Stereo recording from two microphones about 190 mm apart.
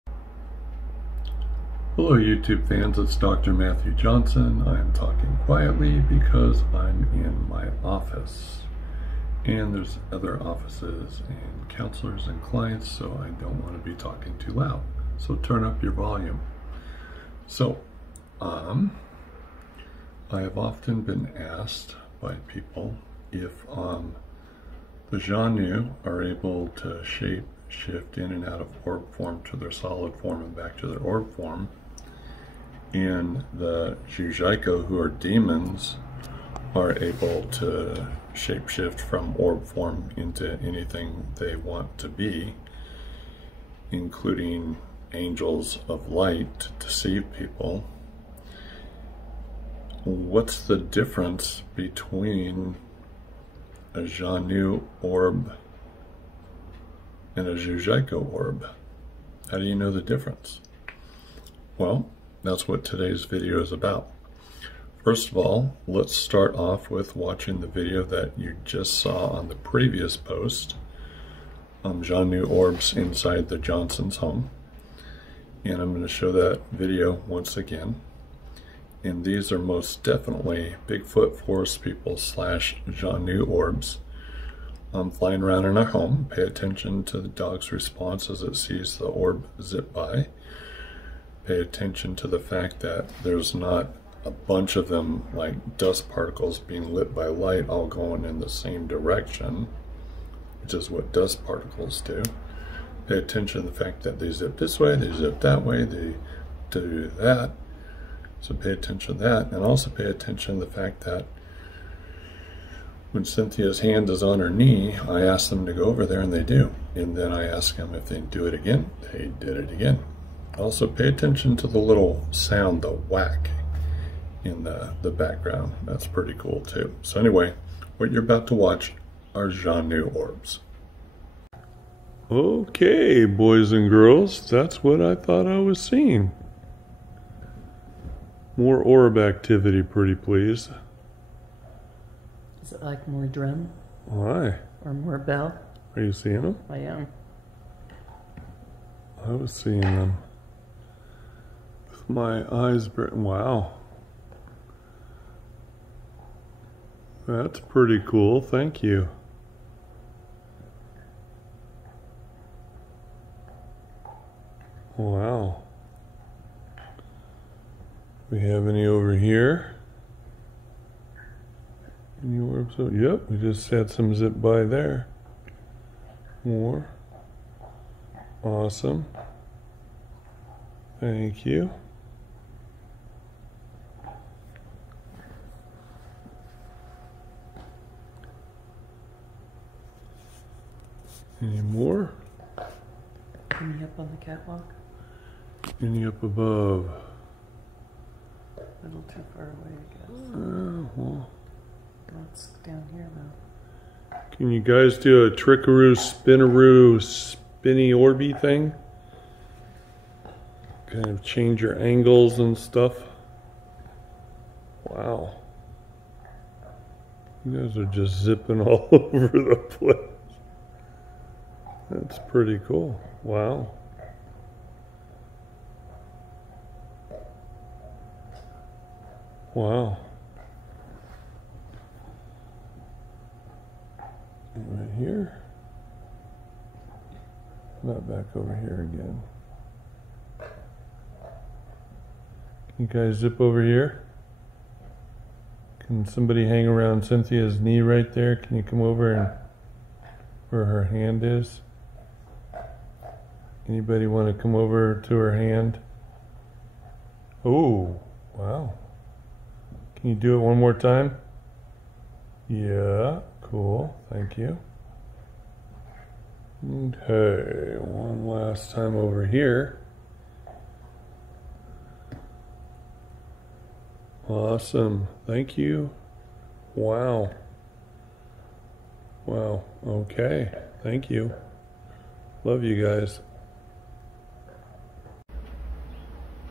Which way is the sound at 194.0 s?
20° right (ahead or behind).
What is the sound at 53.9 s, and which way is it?
Speech, 10° left (ahead or behind).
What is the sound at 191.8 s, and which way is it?
Speech, centre (ahead or behind).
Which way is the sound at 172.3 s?
5° right (ahead or behind).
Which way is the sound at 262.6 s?
10° right (ahead or behind).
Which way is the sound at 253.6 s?
10° right (ahead or behind).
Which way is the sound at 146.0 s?
10° left (ahead or behind).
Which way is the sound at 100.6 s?
20° left (ahead or behind).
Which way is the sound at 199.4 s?
10° right (ahead or behind).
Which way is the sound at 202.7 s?
20° right (ahead or behind).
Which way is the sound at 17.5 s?
10° left (ahead or behind).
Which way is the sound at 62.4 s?
10° left (ahead or behind).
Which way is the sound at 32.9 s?
10° left (ahead or behind).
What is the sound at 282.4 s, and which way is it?
Speech, centre (ahead or behind).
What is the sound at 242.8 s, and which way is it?
Speech, 10° right (ahead or behind).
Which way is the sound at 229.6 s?
5° left (ahead or behind).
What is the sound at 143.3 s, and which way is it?
Speech, 20° right (ahead or behind).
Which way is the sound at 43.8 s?
15° left (ahead or behind).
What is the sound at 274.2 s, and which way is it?
Speech, centre (ahead or behind).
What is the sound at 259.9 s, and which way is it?
Speech, 15° right (ahead or behind).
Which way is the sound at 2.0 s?
10° left (ahead or behind).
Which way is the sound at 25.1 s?
10° left (ahead or behind).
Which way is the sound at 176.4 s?
Centre (ahead or behind).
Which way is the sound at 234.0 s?
75° left (ahead or behind).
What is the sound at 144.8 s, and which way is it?
Speech, 20° right (ahead or behind).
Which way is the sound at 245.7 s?
15° right (ahead or behind).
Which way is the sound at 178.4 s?
Centre (ahead or behind).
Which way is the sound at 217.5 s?
5° left (ahead or behind).